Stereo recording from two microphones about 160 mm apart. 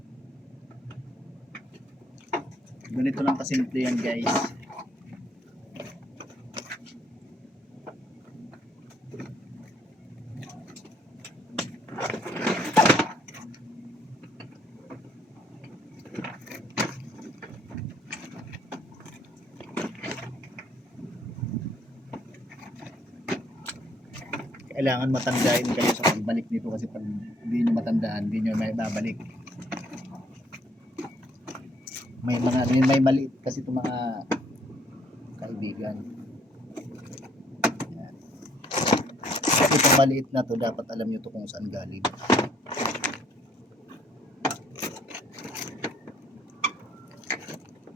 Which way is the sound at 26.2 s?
10° right (ahead or behind).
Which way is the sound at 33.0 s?
30° right (ahead or behind).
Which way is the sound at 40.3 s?
35° right (ahead or behind).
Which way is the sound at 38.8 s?
35° left (ahead or behind).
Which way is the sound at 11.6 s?
10° left (ahead or behind).